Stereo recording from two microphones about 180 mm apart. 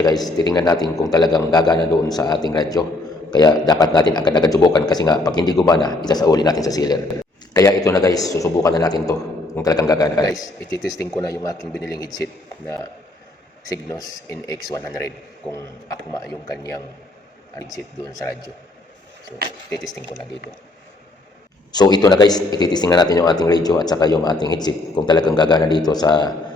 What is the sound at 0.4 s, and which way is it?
A man's voice, 20° left (ahead or behind).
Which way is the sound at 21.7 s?
25° left (ahead or behind).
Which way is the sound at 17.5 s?
20° left (ahead or behind).